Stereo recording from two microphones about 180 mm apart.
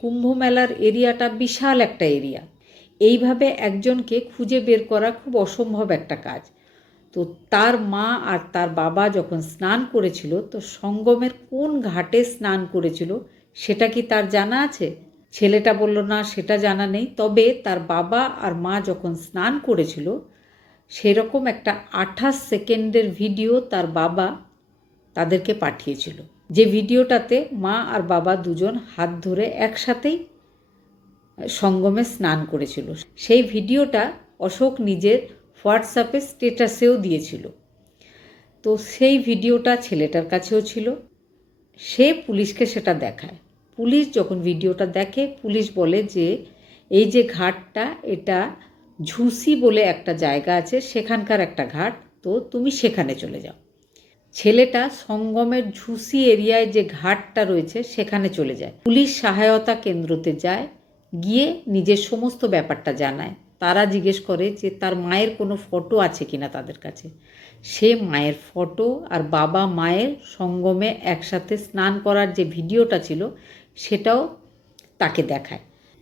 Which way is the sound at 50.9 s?
10° right (ahead or behind).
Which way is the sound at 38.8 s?
15° right (ahead or behind).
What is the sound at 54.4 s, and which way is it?
A woman's voice, 15° right (ahead or behind).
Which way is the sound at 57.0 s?
10° right (ahead or behind).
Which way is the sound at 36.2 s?
15° right (ahead or behind).